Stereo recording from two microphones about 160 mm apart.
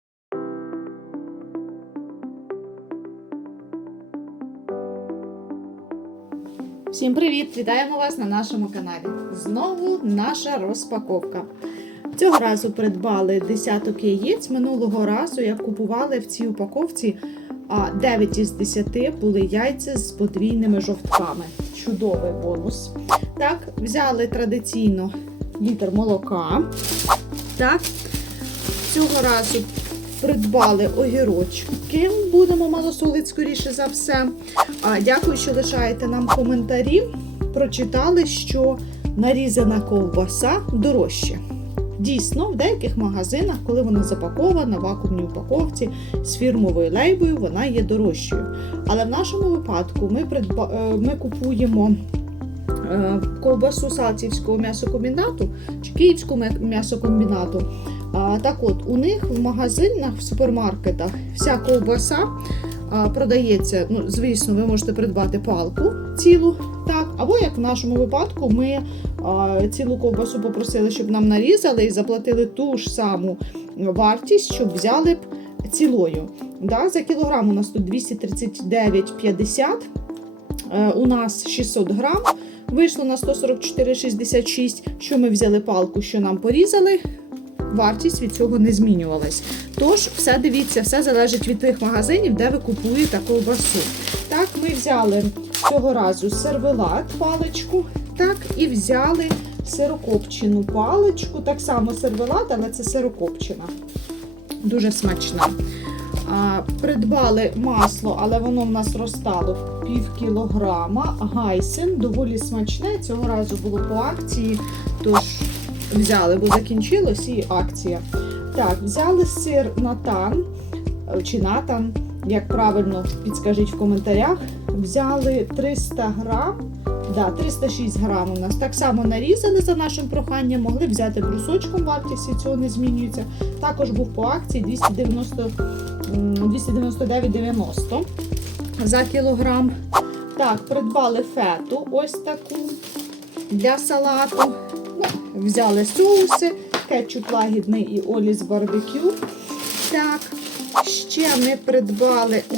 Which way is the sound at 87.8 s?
65° right (ahead or behind).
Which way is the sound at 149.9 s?
90° right.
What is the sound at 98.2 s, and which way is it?
Speech, 80° right.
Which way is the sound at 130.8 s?
50° right (ahead or behind).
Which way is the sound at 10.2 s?
60° right (ahead or behind).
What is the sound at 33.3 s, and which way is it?
A woman's voice, 90° right.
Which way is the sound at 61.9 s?
80° right.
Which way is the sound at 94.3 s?
60° right (ahead or behind).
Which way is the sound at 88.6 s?
90° right.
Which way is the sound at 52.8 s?
75° right (ahead or behind).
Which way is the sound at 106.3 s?
90° right.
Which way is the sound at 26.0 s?
30° right (ahead or behind).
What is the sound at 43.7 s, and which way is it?
Speech, 50° right (ahead or behind).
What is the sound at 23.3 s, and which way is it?
Speech, 55° right (ahead or behind).